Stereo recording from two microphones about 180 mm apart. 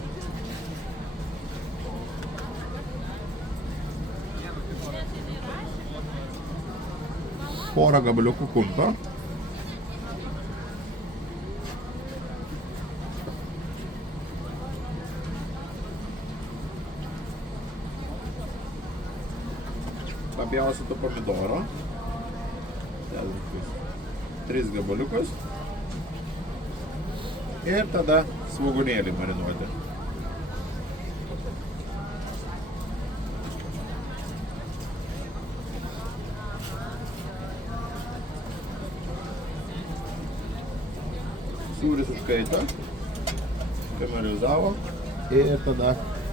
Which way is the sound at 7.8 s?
50° right (ahead or behind).